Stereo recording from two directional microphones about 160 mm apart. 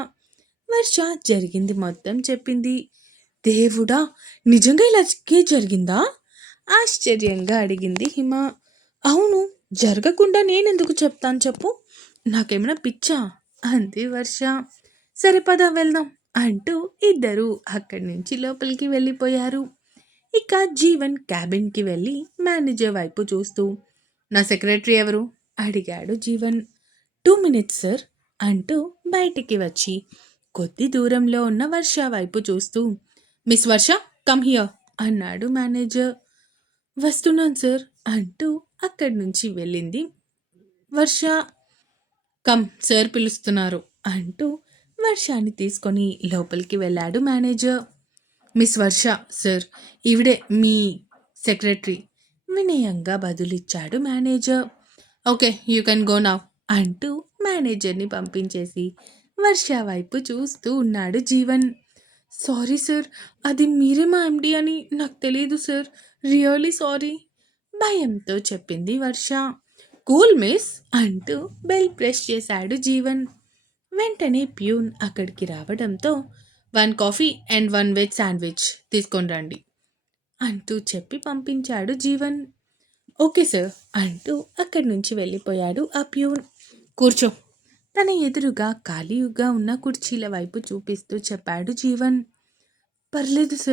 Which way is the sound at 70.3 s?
30° right (ahead or behind).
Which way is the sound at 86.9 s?
45° right (ahead or behind).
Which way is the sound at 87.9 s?
20° right (ahead or behind).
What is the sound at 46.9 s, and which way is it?
Speech, 30° right (ahead or behind).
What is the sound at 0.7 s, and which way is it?
A woman's voice, 30° right (ahead or behind).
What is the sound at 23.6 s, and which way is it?
A woman's voice, 20° right (ahead or behind).